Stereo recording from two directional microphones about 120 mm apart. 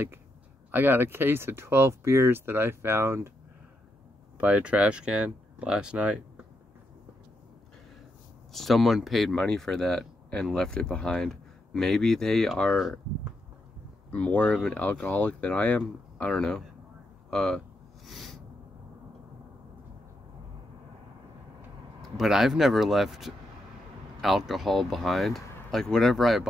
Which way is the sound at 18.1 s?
Centre (ahead or behind).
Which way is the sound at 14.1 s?
10° left (ahead or behind).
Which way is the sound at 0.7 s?
15° right (ahead or behind).